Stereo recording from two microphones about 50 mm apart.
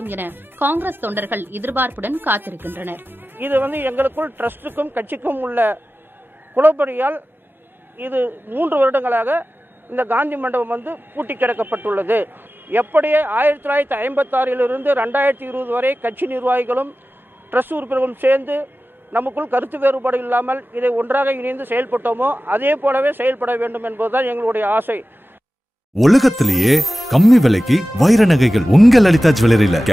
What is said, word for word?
என காங்கிரஸ் தொண்டர்கள் எதிர்பார்ப்புடன் காத்திருக்கின்றனர். இது வந்து எங்களுக்குள் ட்ரஸ்டுக்கும் கட்சிக்கும் உள்ள குளறுபடியால் இது மூன்று வருடங்களாக இந்த காந்தி மண்டபம் வந்து பூட்டி கிடக்கப்பட்டுள்ளது. எப்படியே ஆயிரத்தி தொள்ளாயிரத்தி ஐம்பத்தி ஆறிலிருந்து ரெண்டாயிரத்தி இருபது வரை கட்சி நிர்வாகிகளும் ட்ரஸ்ட் உறுப்பினர்களும் சேர்ந்து நமக்குள் கருத்து வேறுபாடு இல்லாமல் இதை ஒன்றாக இணைந்து செயல்பட்டோமோ அதே போலவே செயல்பட வேண்டும் என்பதுதான் எங்களுடைய ஆசை. உலகத்திலேயே கம்மி விலைக்கு வைர நகைகள் உங்கள் லலிதா ஜுவல்லரியில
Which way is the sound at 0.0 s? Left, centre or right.
Right.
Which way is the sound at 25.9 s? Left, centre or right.
Centre.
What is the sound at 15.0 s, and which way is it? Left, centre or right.
A man's voice, right.